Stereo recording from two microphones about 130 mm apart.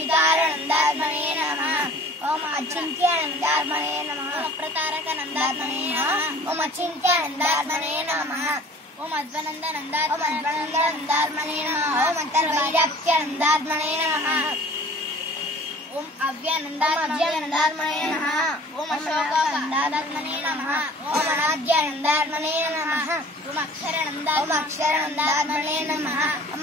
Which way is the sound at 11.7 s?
20° right (ahead or behind).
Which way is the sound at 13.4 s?
20° right (ahead or behind).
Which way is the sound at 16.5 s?
10° right (ahead or behind).